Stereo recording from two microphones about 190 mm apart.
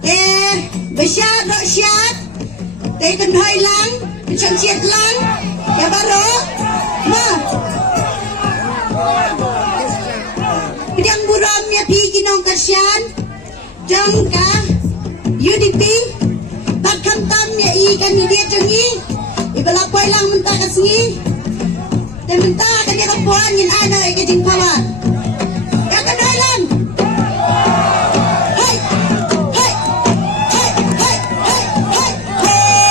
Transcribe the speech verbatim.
ê bây giờ đội sát tê cần hơi lắm chân chiết lắm ya ba ro ma yang buram ya pi kinong kasyan jang ka U D P tak kantam ya i kandidat jangi ibalapoy lang munta kasngi te munta kanya kapuan yin ana ikajing pawan ya kanay lang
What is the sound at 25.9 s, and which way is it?
Music, 35° left (ahead or behind).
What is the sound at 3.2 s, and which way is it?
Speech, 35° left (ahead or behind).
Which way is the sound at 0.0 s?
35° left (ahead or behind).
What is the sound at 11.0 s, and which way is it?
Music, 30° left (ahead or behind).